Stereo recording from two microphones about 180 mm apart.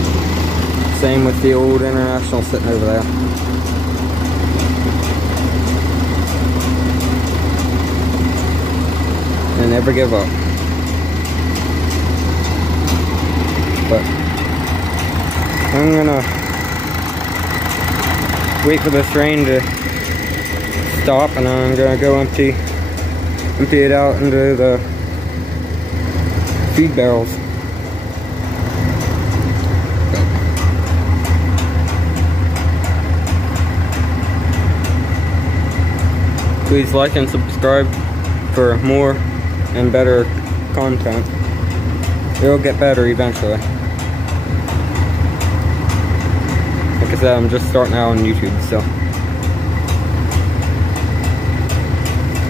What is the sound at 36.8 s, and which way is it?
Speech, 10° right (ahead or behind).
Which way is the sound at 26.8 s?
20° right (ahead or behind).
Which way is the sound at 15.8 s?
15° right (ahead or behind).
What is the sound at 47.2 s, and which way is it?
Speech, 10° right (ahead or behind).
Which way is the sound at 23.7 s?
15° right (ahead or behind).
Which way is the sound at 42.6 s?
10° right (ahead or behind).